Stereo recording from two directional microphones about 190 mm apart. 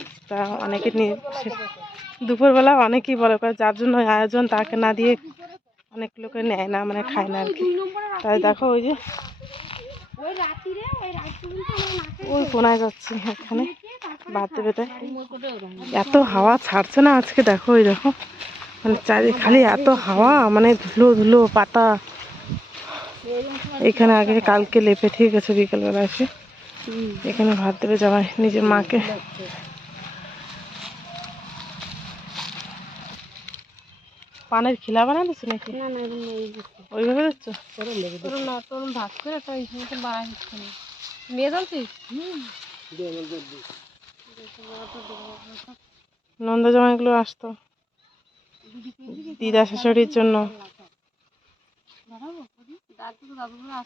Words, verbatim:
তা অনেকে নিয়ে দুপুরবেলা অনেকেই বলে যার জন্য আয়োজন তাকে না দিয়ে অনেক লোকে নেয় না, মানে খায় না আর কি। তাই দেখো ওই যে ওই কোনায় যাচ্ছি, এখানে বাড়তে বেতে এত হাওয়া ছাড়ছে না আজকে। দেখো ওই দেখো মানে চারি খালি এত হাওয়া, মানে ধুলো ধুলো পাতা। এখানে আগে কালকে লেপে ঠিক আছে বিকেলবেলা এসে এখানে ভাত দেবে জামাই নিজের মাকে। পানের খিলা বানা দিচ্ছ নাকি? না না ওইভাবে দিচ্ছ না, তোর ভাত করে তো এইখানে বাড়া দিচ্ছ না। মেয়ে চলছিস নন্দ জামাইগুলো আসতো দিদা শাশুড়ির জন্য।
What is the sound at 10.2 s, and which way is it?
A child's voice, 30° left (ahead or behind).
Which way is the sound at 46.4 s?
Centre (ahead or behind).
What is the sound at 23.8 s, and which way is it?
Speech, 10° right (ahead or behind).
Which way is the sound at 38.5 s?
15° left (ahead or behind).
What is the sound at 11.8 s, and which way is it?
Speech, 20° left (ahead or behind).